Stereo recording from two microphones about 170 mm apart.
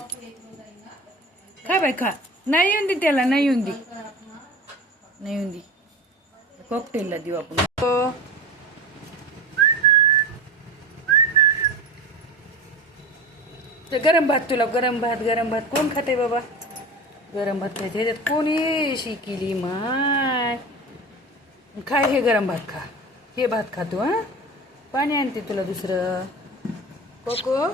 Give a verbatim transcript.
खा बाई खा. नाही येऊन दे त्याला, नाही येऊन दे, नाही येऊन दे. कॉकटेलला देऊ आपण. तर गरम भात, तुला गरम भात, गरम भात कोण खाते बाबा? गरम भात खायचं. ह्याच्यात कोणी शिकिली माय? खाय हे गरम भात खा, हे भात खातो. हा पाणी आणते तुला दुसरं. कोको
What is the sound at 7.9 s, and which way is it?
Speech, 15° left (ahead or behind).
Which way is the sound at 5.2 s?
Centre (ahead or behind).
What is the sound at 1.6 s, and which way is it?
A woman's voice, 10° left (ahead or behind).